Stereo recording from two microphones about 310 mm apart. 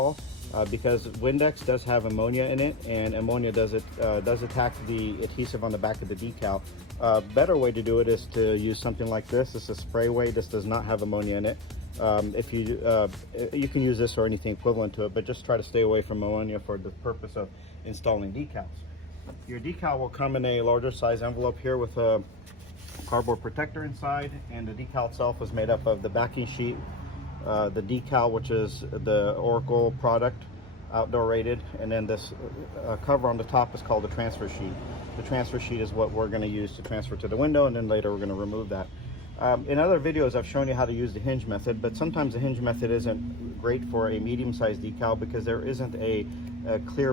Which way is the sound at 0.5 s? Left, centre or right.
Centre.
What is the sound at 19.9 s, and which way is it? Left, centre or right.
Speech, centre.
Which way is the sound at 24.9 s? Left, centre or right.
Centre.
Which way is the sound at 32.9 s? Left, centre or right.
Centre.